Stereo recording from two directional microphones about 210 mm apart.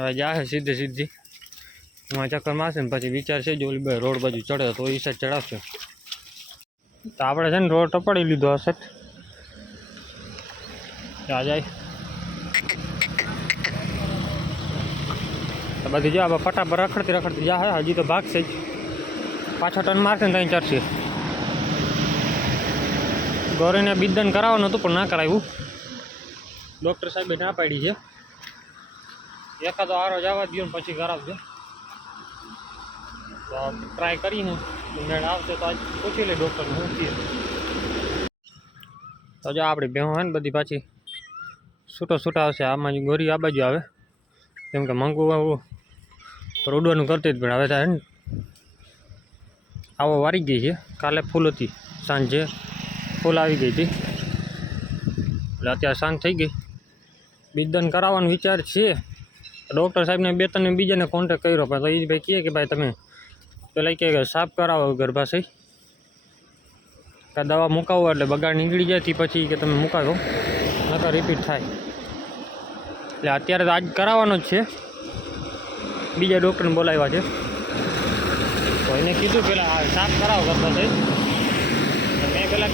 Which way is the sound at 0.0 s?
5° right (ahead or behind).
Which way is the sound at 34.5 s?
30° left (ahead or behind).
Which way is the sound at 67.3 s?
15° left (ahead or behind).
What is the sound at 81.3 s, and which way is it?
Vehicle, 45° left (ahead or behind).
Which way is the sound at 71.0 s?
15° left (ahead or behind).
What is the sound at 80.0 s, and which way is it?
Speech, 10° right (ahead or behind).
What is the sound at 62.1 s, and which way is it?
Speech, 15° left (ahead or behind).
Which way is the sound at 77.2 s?
55° left (ahead or behind).